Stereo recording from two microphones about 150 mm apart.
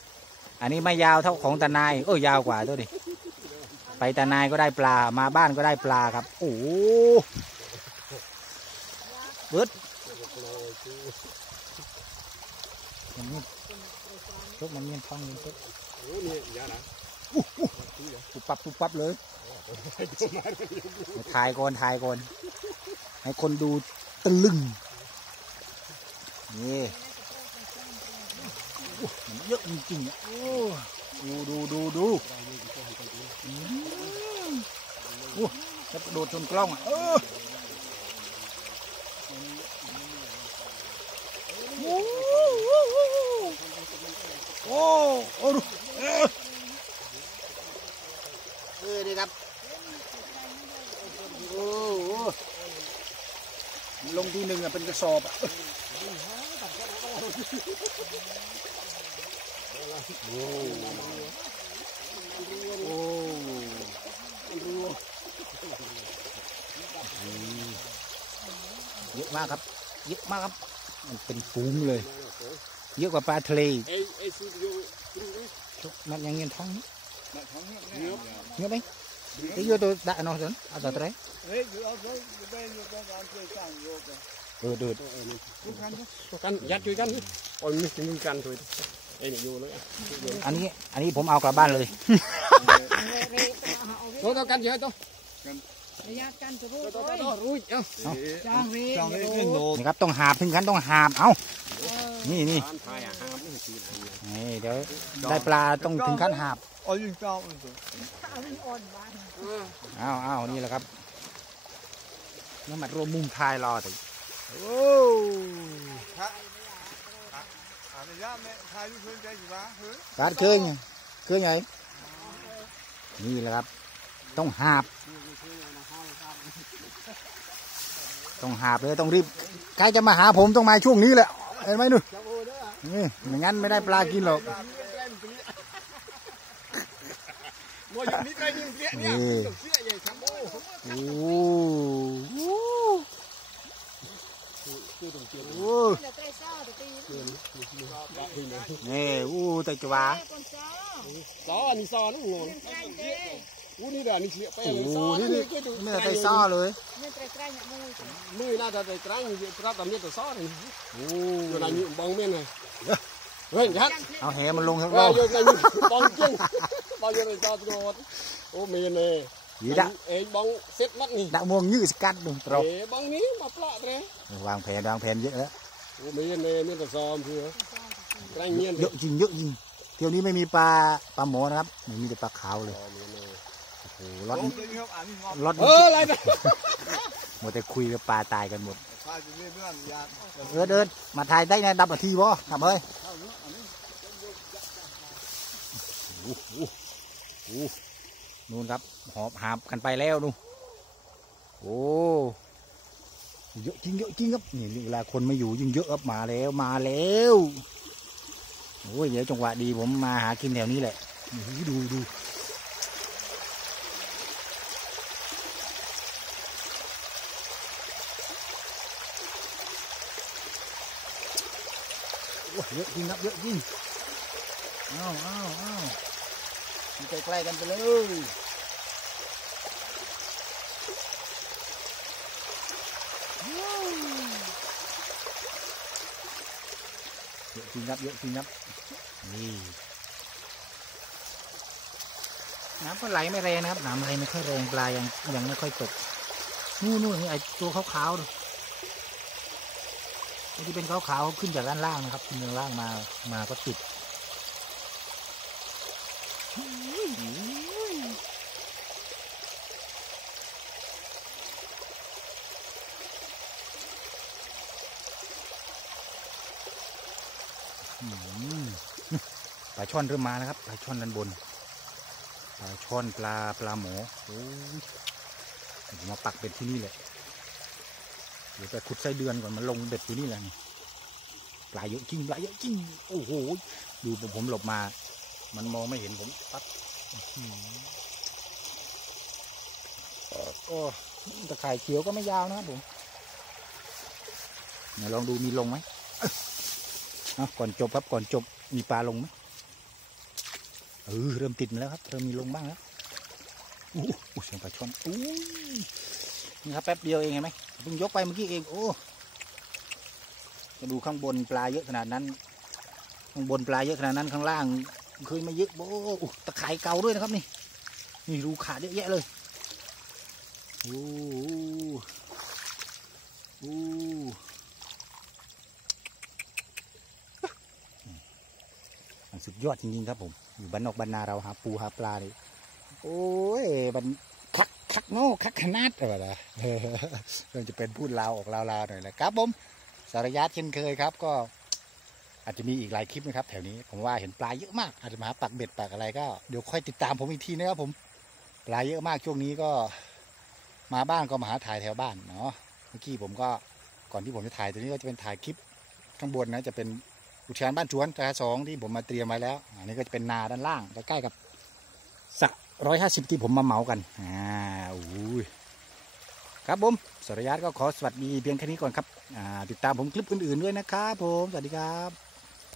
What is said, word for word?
อันนี้ไม่ยาวเท่าของตานายเออยาวกว่าตัวดิไปตานายก็ได้ปลามาบ้านก็ได้ปลาครับโอ้เบิดมันนี่ตุ๊กมันนี่ฟังมันตุ๊กโอ้นี่ยาหนังอู้อู้ปุ๊บปั๊บปุ๊บปั๊บเลยถ่ายก่อนถ่ายก่อนให้คนดูตะลึงนี่มันเยอะจริงๆอ่ะโอ้ดูดูดูดูโอ้จะกระโดดชนกล้องอ่ะเออโอ้โอ้โอ้ดูเออเออนี่ครับโอ้ลงที่หนึ่งอ่ะเป็นกระสอบอ่ะโอ้โอ้เยอะมากครับเยอะมากครับมันเป็นฟูงเลยเยอะกว่าปลาทะเลมันยังเงี้ยท้องนี้เงี้ยไหมที่อยู่ตัวด่านนอกนั้นเอาตัวไหนเออเดือดกันยัดช่วยกันโอ้ยมีมือกันช่วยไอ้นี่อยู่เลยอันนี้อันนี้ผมเอากลับบ้านเลยโตโตกันเยอะโตนี่ครับต้องหาบถึงขั้นต้องหาบเอานี่นี่นี่เดี๋ยวได้ปลาต้องถึงขั้นหาบอ้าวอ้าวนี่แหละครับน้ำมันรวมมุมทายรอถึงโอ้การเคยไงเคยไงนี่แหละครับต้องหาบต้องหาบเลยต้องรีบใครจะมาหาผมต้องมาช่วงนี้แหละเห็นไหมดูนี่ไม่งั้นไม่ได้ปลากินหรอกนี่โอ้โหนี่อู้แต่จัวซ้อนี่ซ้อนู่นอู้นี่เดี๋ยวนี่เสียไปเลยซ้อนี่ไม่ได้ใส่ซ้อเลยมือน่าจะใส่กระไรรับตำเนียตัวซ้อนี่โอ้ยนายมีบองเมียนไงเฮ้ยยัดเอาแหมันลงทั้งโลกนายมีบองจริงบองยังไงซ้อตัวโอ้เมียนเลยยี่ดะเอ็งบองเซ็ตมัดนี่ดะม่วงยืดสกัดดูตรงบองนี้มาปลาเลยวางแผนวางแผนเยอะแล้วโอ้เมียนเลยเมียนตัวซ้อมเพื่อเยอะจริงเยอะจริงเที่ยวนี้ไม่มีปลาปลาหมอนะครับไม่มีแต่ปลาขาวเลยโอ้โหรถรถเอออะไรไปหมดแต่คุยกับปลาตายกันหมดเออเดินมาถ่ายได้ไงดับอาทีบ่ทำเอ้ยโอ้โหนู่นครับหอบหาบกันไปแล้วดู โอ้เยอะจริงเยอะจริงครับนี่เวลาคนไม่อยู่ยิ่งเยอะครับมาแล้วมาแล้วโอ้ยเดี๋ยวจังหวะดีผมมาหากินแถวนี้แหละดูดูเยอะจริงครับเยอะจริงอ้าวอ้าวอ้าวใกล้ๆกันไปเลยเยอะจริงครับเยอะจริงครับนี่น้ำก็ไหลไม่แรงนะครับน้ำไหลไม่ค่อยแรงปลายังยังไม่ค่อยตกนู่นนู่นนี่ไอตัวขาวๆที่เป็นขาวๆขึ้นจากด้านล่างนะครับขึ้นจากล่างมามาก็ติดปลาช่อนเริ่มมาแล้วครับปลาช่อนด้านบนปลาช่อนปลาปลาหมอโอ้ยผมมาปักเบ็ดที่นี่เลยเดี๋ยวไปขุดไส้เดือนก่อนมาลงเบ็ดอยู่นี่แหละปลาเยอะจริงปลาเยอะจริงโอ้โหดูผมหลบมามันมองไม่เห็นผมปั๊บโอ้ตะข่ายเขียวก็ไม่ยาวนะครับผมเดี๋ยวลองดูมีลงไหมก่อนจบครับก่อนจบมีปลาลงไหมเออเริ่มติดมาแล้วครับเริ่มมีลงบ้างแล้วโอ้โหเสียงปลาช่อนโอ้ยนี่ครับแป๊บเดียวเองเห็นไหมเพิ่งยกไปเมื่อกี้เองโอ้จะดูข้างบนปลาเยอะขนาดนั้นข้างบนปลาเยอะขนาดนั้นข้างล่างเคยมาเยอะโอ้ตะข่ายเก่าด้วยนะครับนี่นี่รูขาดเยอะแยะเลยโอ้โหสุดยอดจริงๆครับผมอยู่บ้านนอกบ้านนาเราหาปูหาปลาเลยโอ้ยมันคักคักโน่คักขนาดอะไรนะเราจะเป็นพูดลาวออกลาวๆหน่อยแหละครับผมสารยัดเช่นเคยครับก็อาจจะมีอีกหลายคลิปนะครับแถวนี้ผมว่าเห็นปลาเยอะมากอาจจะมาปักเบ็ดปักอะไรก็เดี๋ยวค่อยติดตามผมอีกทีนะครับผมปลาเยอะมากช่วงนี้ก็มาบ้านก็มาหาถ่ายแถวบ้านเนาะเมื่อกี้ผมก็ก่อนที่ผมจะถ่ายตัวนี้ก็จะเป็นถ่ายคลิปข้างบนนะจะเป็นอุทยานบ้านชวนตาสองที่ผมมาเตรียมไว้แล้วอันนี้ก็จะเป็นนาด้านล่างใกล้ๆกับสระร้อยห้าสิบที่ผมมาเหมากันอ่าโอ้ยครับผมสรยัตก็ขอสวัสดีเพียงแค่นี้ก่อนครับอ่าติดตามผมคลิปอื่นๆด้วยนะครับผมสวัสดีครับ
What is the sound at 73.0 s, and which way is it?
Speech, 5° right (ahead or behind).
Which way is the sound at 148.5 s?
15° left (ahead or behind).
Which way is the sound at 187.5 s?
20° left (ahead or behind).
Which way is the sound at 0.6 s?
5° left (ahead or behind).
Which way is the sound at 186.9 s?
30° left (ahead or behind).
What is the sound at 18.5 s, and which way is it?
Speech, 20° left (ahead or behind).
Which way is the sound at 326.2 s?
5° right (ahead or behind).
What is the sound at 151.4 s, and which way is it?
Speech, 65° left (ahead or behind).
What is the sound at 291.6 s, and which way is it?
Speech, 15° left (ahead or behind).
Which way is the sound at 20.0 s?
75° left (ahead or behind).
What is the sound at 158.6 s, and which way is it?
Speech, 35° left (ahead or behind).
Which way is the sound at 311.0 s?
10° left (ahead or behind).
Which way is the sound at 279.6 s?
5° left (ahead or behind).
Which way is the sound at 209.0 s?
10° left (ahead or behind).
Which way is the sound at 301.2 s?
5° right (ahead or behind).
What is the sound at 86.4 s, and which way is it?
Speech, 45° left (ahead or behind).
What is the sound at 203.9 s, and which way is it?
Speech, 15° left (ahead or behind).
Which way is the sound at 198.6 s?
Centre (ahead or behind).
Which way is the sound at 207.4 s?
40° left (ahead or behind).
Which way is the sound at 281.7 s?
Centre (ahead or behind).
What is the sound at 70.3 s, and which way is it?
Speech, 5° left (ahead or behind).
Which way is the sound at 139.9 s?
25° left (ahead or behind).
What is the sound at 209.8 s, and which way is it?
Speech, 15° left (ahead or behind).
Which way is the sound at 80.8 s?
10° right (ahead or behind).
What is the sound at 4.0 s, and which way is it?
A man's voice, 5° left (ahead or behind).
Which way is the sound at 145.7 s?
20° left (ahead or behind).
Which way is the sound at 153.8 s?
65° left (ahead or behind).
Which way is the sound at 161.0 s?
10° left (ahead or behind).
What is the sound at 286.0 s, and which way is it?
Stream, 50° left (ahead or behind).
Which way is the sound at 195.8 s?
35° left (ahead or behind).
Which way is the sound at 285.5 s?
50° left (ahead or behind).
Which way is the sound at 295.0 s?
10° right (ahead or behind).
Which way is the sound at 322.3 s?
25° right (ahead or behind).